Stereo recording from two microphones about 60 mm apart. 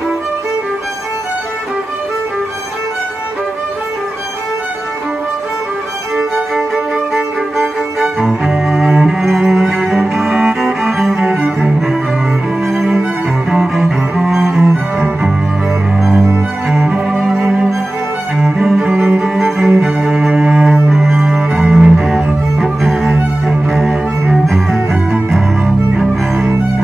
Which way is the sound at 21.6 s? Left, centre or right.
Centre.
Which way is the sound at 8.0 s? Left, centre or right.
Centre.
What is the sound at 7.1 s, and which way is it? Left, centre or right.
Violin, centre.